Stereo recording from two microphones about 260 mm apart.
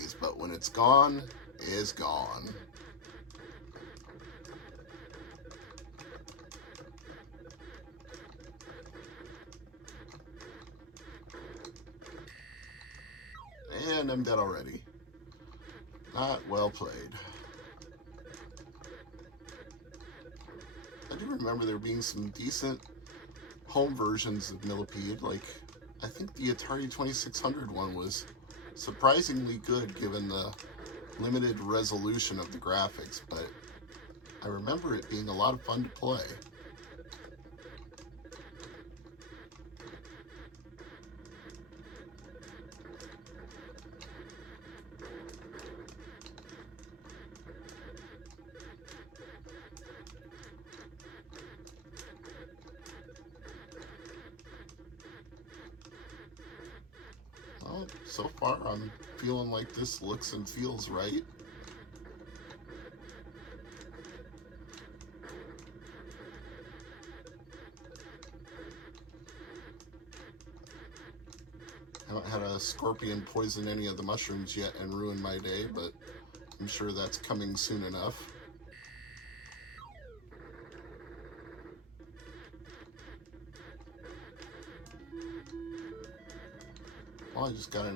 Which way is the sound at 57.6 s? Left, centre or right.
Centre.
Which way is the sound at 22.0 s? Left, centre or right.
Centre.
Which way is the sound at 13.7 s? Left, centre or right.
Centre.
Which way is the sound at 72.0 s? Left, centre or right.
Centre.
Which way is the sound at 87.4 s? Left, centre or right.
Centre.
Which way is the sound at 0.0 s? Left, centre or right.
Centre.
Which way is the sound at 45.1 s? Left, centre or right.
Centre.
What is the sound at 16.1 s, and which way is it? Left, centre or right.
Speech, centre.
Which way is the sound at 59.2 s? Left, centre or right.
Centre.